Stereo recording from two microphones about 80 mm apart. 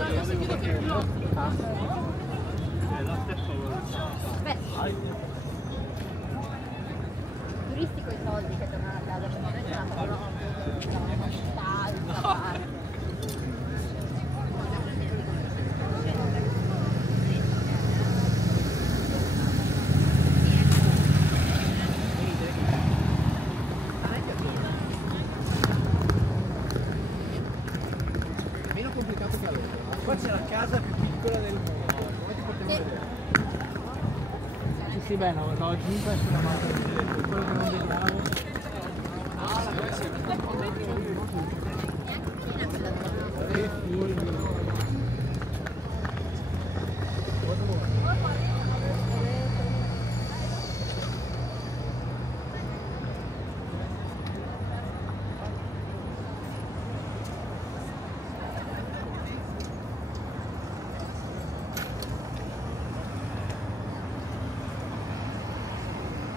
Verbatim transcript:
Turistico i soldi che tornano a casa, non è una parola, una città, parte. Meno complicato che allora. Qua c'è la casa più piccola del mondo, come ti potevo vedere? Sì, beh, l'ho aggiunta sulla mappa di quello che non vediamo. Ah, la cosa è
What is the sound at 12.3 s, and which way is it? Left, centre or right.
Vehicle, centre.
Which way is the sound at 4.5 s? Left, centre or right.
Left.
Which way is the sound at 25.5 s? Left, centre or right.
Right.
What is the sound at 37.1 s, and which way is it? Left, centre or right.
Vehicle, right.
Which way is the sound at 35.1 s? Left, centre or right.
Right.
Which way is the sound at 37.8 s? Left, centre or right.
Right.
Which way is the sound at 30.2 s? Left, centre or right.
Right.